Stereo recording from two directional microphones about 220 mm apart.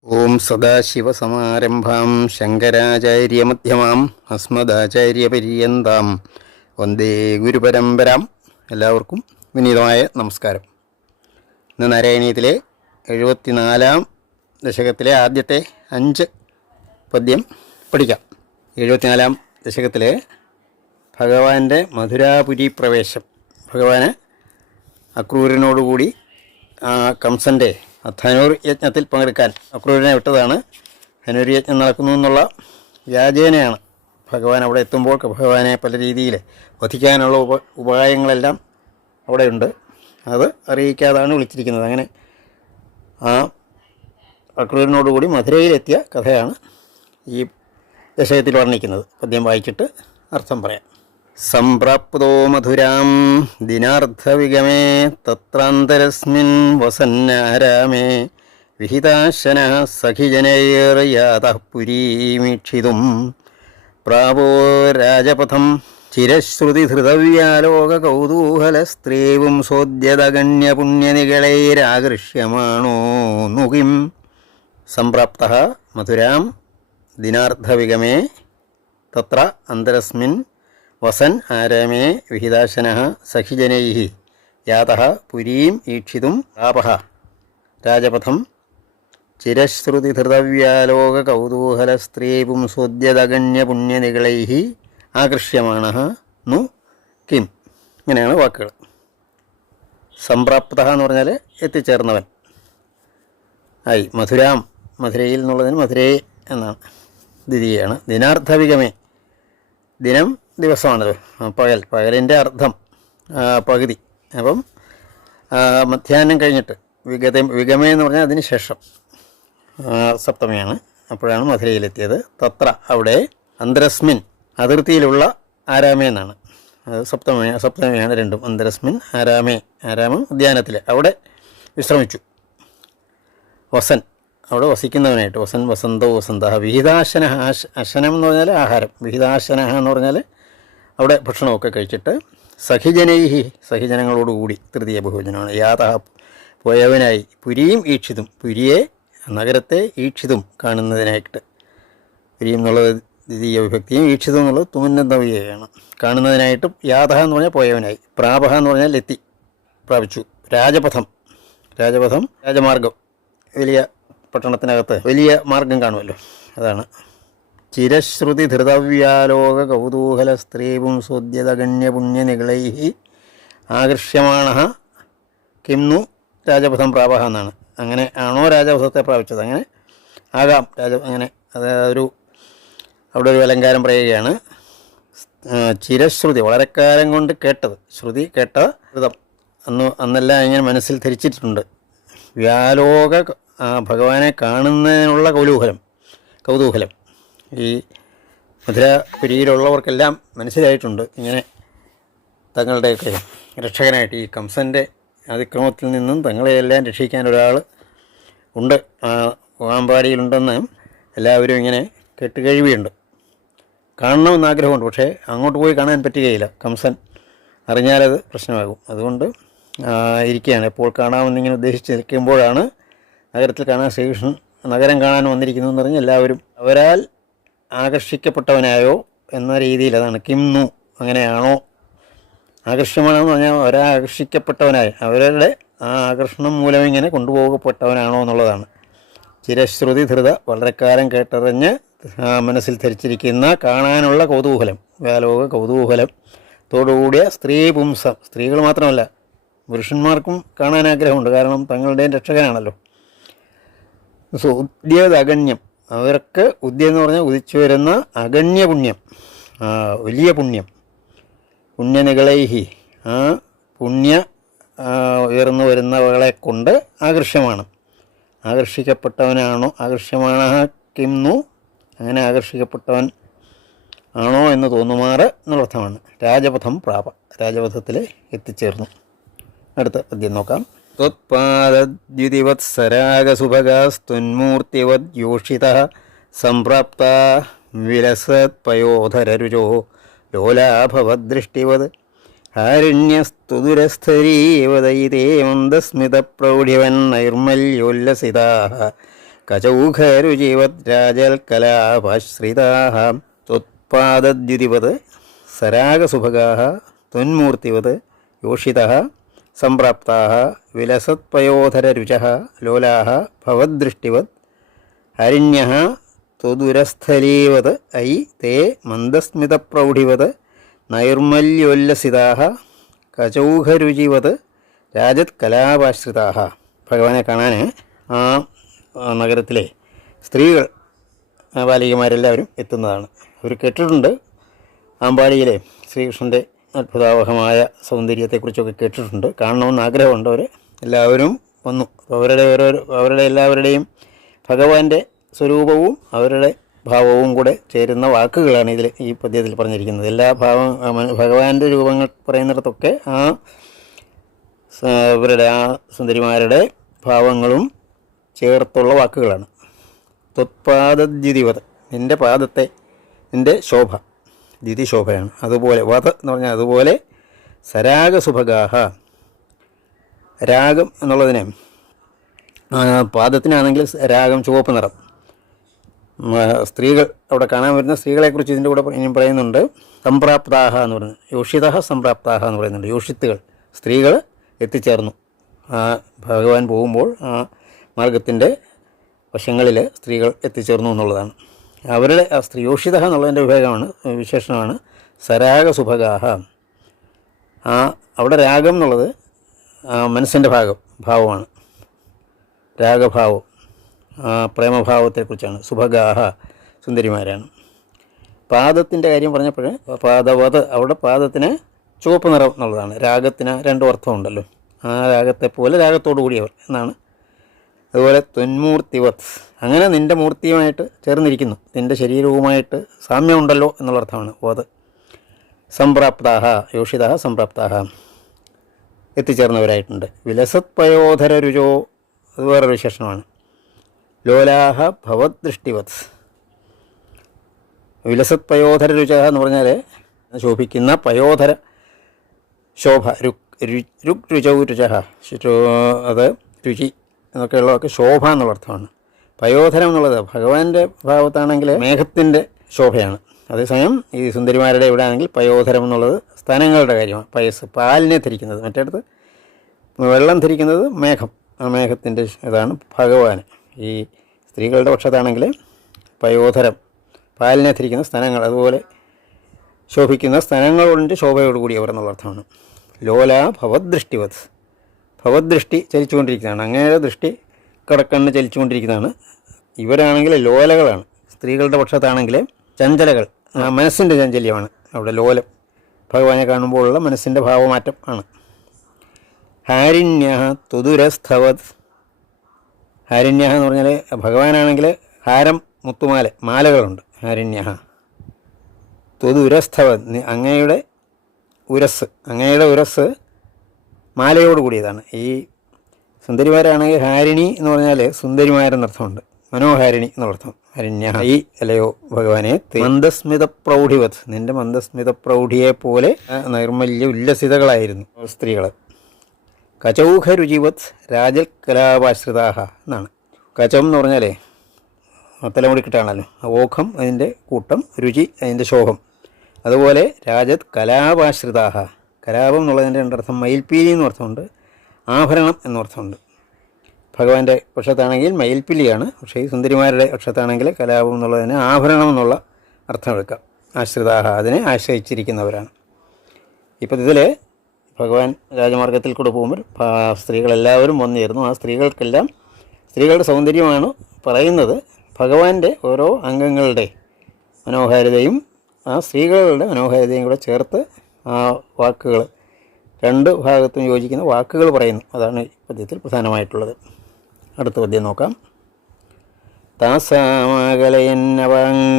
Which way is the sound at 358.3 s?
30° left (ahead or behind).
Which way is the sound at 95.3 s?
35° left (ahead or behind).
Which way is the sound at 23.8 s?
40° left (ahead or behind).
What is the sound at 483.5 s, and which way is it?
Speech, 25° left (ahead or behind).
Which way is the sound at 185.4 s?
40° left (ahead or behind).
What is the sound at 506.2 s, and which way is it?
A man's voice, 25° left (ahead or behind).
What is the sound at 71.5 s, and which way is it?
Mantra, 45° left (ahead or behind).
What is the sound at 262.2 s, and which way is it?
Speech, 35° left (ahead or behind).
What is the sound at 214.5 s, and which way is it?
Speech, 25° left (ahead or behind).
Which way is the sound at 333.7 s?
30° left (ahead or behind).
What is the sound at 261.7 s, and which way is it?
Speech, 30° left (ahead or behind).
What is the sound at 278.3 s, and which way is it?
Speech, 35° left (ahead or behind).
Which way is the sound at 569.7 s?
30° left (ahead or behind).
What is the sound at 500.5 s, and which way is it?
A man's voice, 25° left (ahead or behind).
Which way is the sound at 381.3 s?
30° left (ahead or behind).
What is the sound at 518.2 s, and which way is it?
A man's voice, 25° left (ahead or behind).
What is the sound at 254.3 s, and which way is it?
Speech, 35° left (ahead or behind).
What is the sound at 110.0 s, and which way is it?
Speech, 40° left (ahead or behind).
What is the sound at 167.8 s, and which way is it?
Speech, 40° left (ahead or behind).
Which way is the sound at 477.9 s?
35° left (ahead or behind).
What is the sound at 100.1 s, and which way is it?
Speech, 40° left (ahead or behind).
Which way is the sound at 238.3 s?
35° left (ahead or behind).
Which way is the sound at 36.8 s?
30° left (ahead or behind).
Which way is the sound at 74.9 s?
35° left (ahead or behind).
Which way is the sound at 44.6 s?
45° left (ahead or behind).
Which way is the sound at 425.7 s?
25° left (ahead or behind).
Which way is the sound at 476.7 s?
15° left (ahead or behind).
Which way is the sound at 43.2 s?
40° left (ahead or behind).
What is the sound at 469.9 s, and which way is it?
Speech, 25° left (ahead or behind).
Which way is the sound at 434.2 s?
35° left (ahead or behind).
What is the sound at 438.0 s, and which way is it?
Speech, 30° left (ahead or behind).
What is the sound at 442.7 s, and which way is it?
Speech, 25° left (ahead or behind).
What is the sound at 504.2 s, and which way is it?
A man's voice, 25° left (ahead or behind).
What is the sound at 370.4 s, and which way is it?
Speech, 30° left (ahead or behind).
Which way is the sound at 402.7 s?
25° left (ahead or behind).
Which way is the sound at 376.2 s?
25° left (ahead or behind).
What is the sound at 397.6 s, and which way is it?
Speech, 25° left (ahead or behind).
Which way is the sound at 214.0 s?
25° left (ahead or behind).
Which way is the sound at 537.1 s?
25° left (ahead or behind).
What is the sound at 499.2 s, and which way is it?
Speech, 25° left (ahead or behind).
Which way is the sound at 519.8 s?
25° left (ahead or behind).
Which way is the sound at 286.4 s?
40° left (ahead or behind).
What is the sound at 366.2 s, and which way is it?
A man's voice, 20° left (ahead or behind).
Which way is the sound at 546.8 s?
25° left (ahead or behind).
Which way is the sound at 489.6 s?
30° left (ahead or behind).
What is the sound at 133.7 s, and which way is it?
Speech, 40° left (ahead or behind).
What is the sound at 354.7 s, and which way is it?
Speech, 35° left (ahead or behind).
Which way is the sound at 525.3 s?
35° left (ahead or behind).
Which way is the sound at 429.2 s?
30° left (ahead or behind).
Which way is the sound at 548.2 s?
30° left (ahead or behind).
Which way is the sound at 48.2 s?
45° left (ahead or behind).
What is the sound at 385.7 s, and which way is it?
Speech, 20° left (ahead or behind).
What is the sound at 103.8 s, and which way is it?
Speech, 40° left (ahead or behind).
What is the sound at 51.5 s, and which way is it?
Speech, 45° left (ahead or behind).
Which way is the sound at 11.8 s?
45° left (ahead or behind).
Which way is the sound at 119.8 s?
40° left (ahead or behind).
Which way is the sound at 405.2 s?
30° left (ahead or behind).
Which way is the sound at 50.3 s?
30° left (ahead or behind).